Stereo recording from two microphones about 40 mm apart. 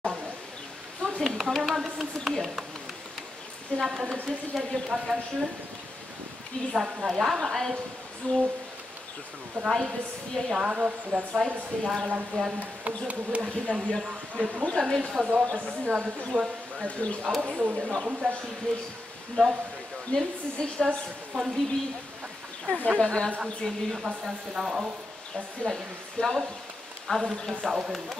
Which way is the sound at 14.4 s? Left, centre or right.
Left.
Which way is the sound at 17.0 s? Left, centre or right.
Left.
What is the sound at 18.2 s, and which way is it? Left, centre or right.
Speech, left.